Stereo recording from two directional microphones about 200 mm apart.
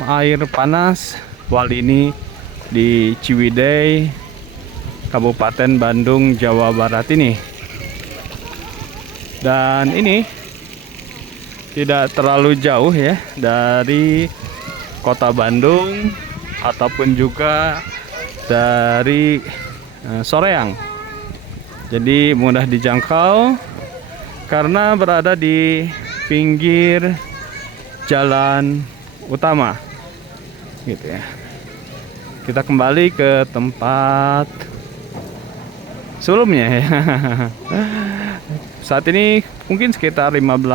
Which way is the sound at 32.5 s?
20° right (ahead or behind).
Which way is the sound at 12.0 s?
30° right (ahead or behind).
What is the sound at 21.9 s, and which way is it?
A child's voice, 20° right (ahead or behind).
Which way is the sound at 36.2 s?
20° right (ahead or behind).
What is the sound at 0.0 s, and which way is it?
Speech, 25° right (ahead or behind).